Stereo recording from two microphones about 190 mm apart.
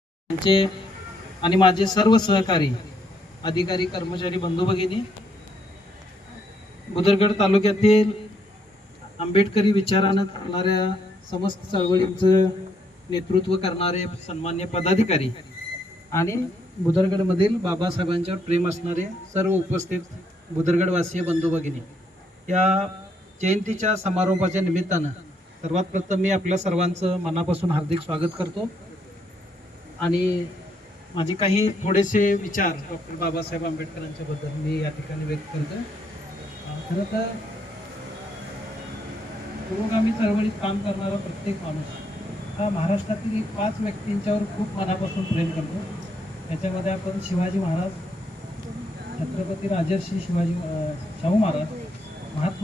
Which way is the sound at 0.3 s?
25° left (ahead or behind).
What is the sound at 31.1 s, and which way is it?
Speech, 25° left (ahead or behind).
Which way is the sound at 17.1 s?
25° right (ahead or behind).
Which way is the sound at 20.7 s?
40° right (ahead or behind).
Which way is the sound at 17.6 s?
25° right (ahead or behind).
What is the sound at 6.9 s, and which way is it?
A man's voice, 30° left (ahead or behind).